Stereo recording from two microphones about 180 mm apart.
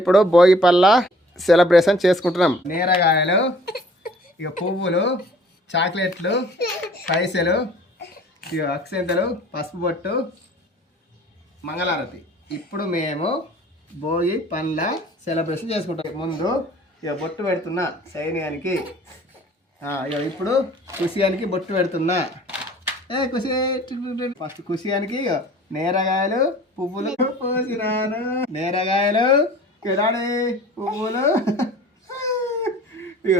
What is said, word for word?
ఇప్పుడు భోగి పళ్ళ సెలబ్రేషన్ చేసుకుంటున్నాం. నేరగాయలు, ఇక పువ్వులు, చాక్లెట్లు, పైసలు, ఇక అక్షంతలు, పసుపు బొట్టు, మంగళారతి. ఇప్పుడు మేము భోగి పండ్ల సెలబ్రేషన్ చేసుకుంటాం. ముందు ఇక బొట్టు పెడుతున్నా సైన్యానికి. ఇక ఇప్పుడు కుషియానికి బొట్టు పెడుతున్నా. ఏ కుషి ఫస్ట్ కుషియానికి నేరగాయలు పువ్వులు పోసినాను. నేరగాయలు కిరాడి పువ్వులు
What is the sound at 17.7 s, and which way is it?
Speech, 15° left (ahead or behind).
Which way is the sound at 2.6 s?
60° left (ahead or behind).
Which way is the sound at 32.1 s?
15° left (ahead or behind).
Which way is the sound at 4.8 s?
85° left.